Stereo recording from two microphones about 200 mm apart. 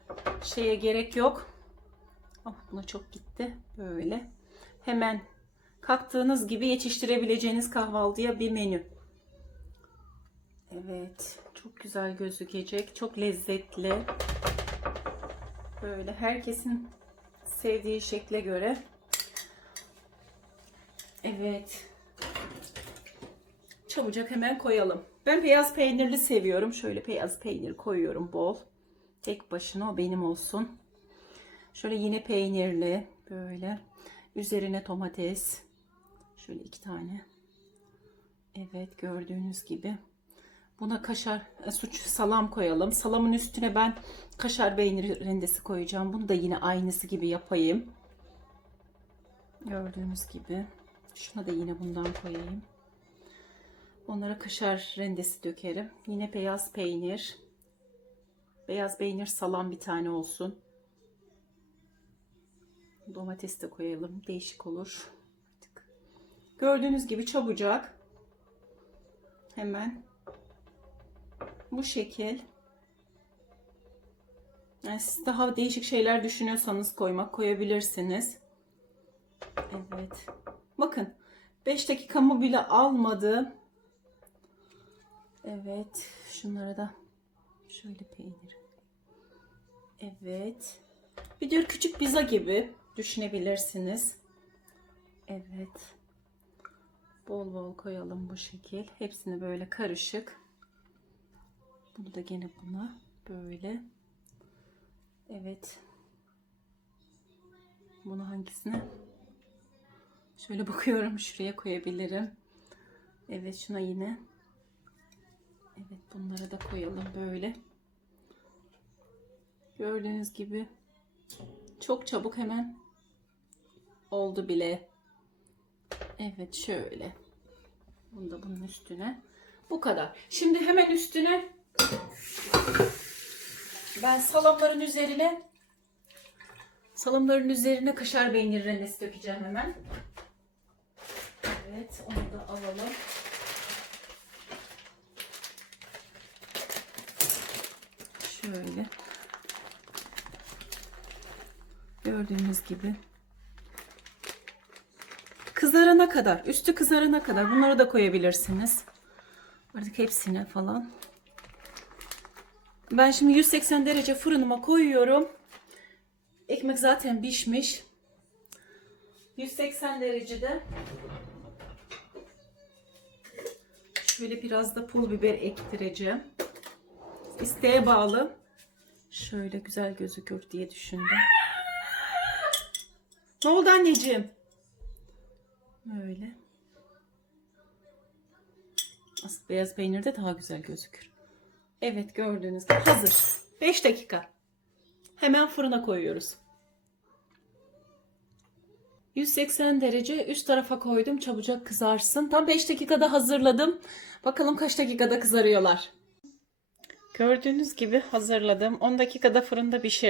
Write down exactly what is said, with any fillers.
şeye gerek yok. Oh, buna çok gitti. Böyle. Hemen kalktığınız gibi yetiştirebileceğiniz kahvaltıya bir menü. Evet. Çok güzel gözükecek. Çok lezzetli. Böyle herkesin sevdiği şekle göre. Evet. Çabucak hemen koyalım. Ben beyaz peynirli seviyorum. Şöyle beyaz peynir koyuyorum bol. Tek başına o benim olsun. Şöyle yine peynirli. Böyle. Üzerine domates. Şöyle iki tane. Evet, gördüğünüz gibi. Buna kaşar, suç salam koyalım. Salamın üstüne ben kaşar peyniri rendesi koyacağım. Bunu da yine aynısı gibi yapayım. Gördüğünüz gibi. Şuna da yine bundan koyayım. Onlara kaşar rendesi dökerim. Yine beyaz peynir. Beyaz peynir salam bir tane olsun. Domates de koyalım. Değişik olur. Gördüğünüz gibi çabucak. Hemen bu şekil. Yani siz daha değişik şeyler düşünüyorsanız koymak koyabilirsiniz. Evet. Bakın. beş dakikamı bile almadı. Evet. Şunlara da şöyle peynir. Evet. Bir diyor küçük pizza gibi düşünebilirsiniz. Evet. Bol bol koyalım bu şekil. Hepsini böyle karışık. Bunu da gene buna böyle. Evet. Bunu hangisine? Şöyle bakıyorum. Şuraya koyabilirim. Evet, şuna yine. Evet, bunları da koyalım böyle. Gördüğünüz gibi çok çabuk hemen oldu bile. Evet, şöyle. Bunu da bunun üstüne. Bu kadar. Şimdi hemen üstüne ben salamların üzerine salamların üzerine kaşar peynir rendesi dökeceğim hemen. Evet, onu da alalım. Şöyle. Gördüğünüz gibi. Kızarana kadar, üstü kızarana kadar bunları da koyabilirsiniz. Artık hepsine falan. Ben şimdi yüz seksen derece fırınıma koyuyorum. Ekmek zaten pişmiş. yüz seksen derecede. Şöyle biraz da pul biber ektireceğim. İsteğe bağlı. Şöyle güzel gözükür diye düşündüm. Ne oldu anneciğim? Böyle. Aslında beyaz peynir de daha güzel gözükür. Evet, gördüğünüz gibi hazır. beş dakika. Hemen fırına koyuyoruz. yüz seksen derece üst tarafa koydum. Çabucak kızarsın. Tam beş dakikada hazırladım. Bakalım kaç dakikada kızarıyorlar. Gördüğünüz gibi hazırladım. on dakikada fırında pişir.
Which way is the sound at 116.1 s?
25° right (ahead or behind).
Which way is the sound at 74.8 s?
25° right (ahead or behind).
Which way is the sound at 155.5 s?
55° right (ahead or behind).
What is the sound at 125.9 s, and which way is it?
Speech, 20° right (ahead or behind).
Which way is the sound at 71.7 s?
20° right (ahead or behind).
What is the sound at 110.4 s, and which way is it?
Speech, 15° right (ahead or behind).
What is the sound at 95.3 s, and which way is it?
Speech, 10° right (ahead or behind).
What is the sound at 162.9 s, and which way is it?
Speech, 50° right (ahead or behind).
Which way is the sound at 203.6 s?
15° right (ahead or behind).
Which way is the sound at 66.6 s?
20° right (ahead or behind).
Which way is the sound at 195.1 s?
40° right (ahead or behind).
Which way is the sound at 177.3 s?
55° right (ahead or behind).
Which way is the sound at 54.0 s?
25° right (ahead or behind).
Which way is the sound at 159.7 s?
55° right (ahead or behind).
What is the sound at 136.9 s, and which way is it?
A woman's voice, 50° right (ahead or behind).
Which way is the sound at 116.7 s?
25° right (ahead or behind).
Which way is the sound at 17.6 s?
15° right (ahead or behind).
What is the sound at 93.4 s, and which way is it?
Speech, 20° right (ahead or behind).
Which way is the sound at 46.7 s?
15° right (ahead or behind).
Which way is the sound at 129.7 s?
25° right (ahead or behind).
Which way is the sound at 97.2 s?
Centre (ahead or behind).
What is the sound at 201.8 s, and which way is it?
A woman's voice, 10° right (ahead or behind).